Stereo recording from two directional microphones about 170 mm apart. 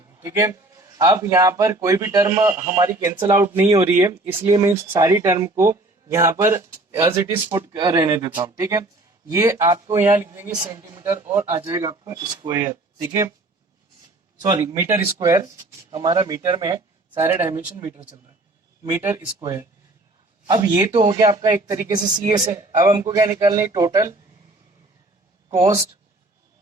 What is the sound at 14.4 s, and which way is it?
Speech, 20° right (ahead or behind).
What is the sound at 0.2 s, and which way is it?
A man's voice, 15° right (ahead or behind).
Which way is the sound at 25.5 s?
20° right (ahead or behind).